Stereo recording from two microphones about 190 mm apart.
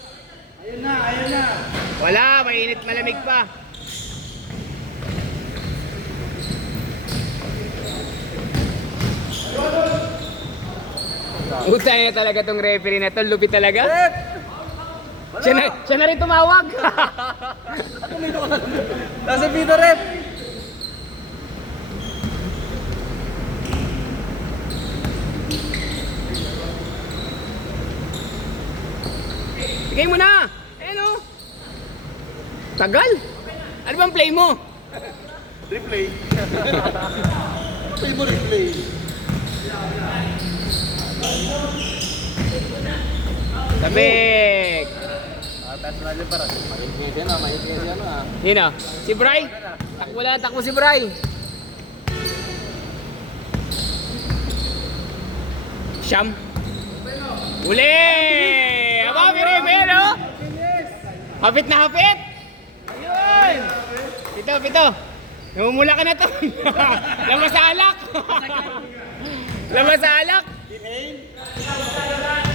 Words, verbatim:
Ayun na, ayun na. Wala, mainit malamig pa. Utay na talaga tong referee na to, lupit talaga. Siya na, siya na rin tumawag. Ako may ito ka na. Nasa Peter Rep. Bigay mo na! Ayan o! Tagal! Ano bang play mo? Replay. Play mo replay. Tabik! Personal para. Mahigit yan ah, mahigit yan ah. Yun ah. Si Bray! Takbo lang, takbo si Bray! Siyam! Uli! Aba, Mirimen, no? Hapit na hapit! Ayun! Pito, pito! Namumula ka na to! Labas sa alak! Labas sa alak!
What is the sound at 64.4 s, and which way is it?
Speech, 40° right (ahead or behind).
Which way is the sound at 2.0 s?
50° right (ahead or behind).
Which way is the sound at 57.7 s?
45° left (ahead or behind).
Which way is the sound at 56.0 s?
45° left (ahead or behind).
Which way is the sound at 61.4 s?
35° right (ahead or behind).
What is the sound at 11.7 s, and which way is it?
Speech, 35° left (ahead or behind).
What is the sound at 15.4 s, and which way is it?
A man's voice, 40° left (ahead or behind).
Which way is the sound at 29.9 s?
50° left (ahead or behind).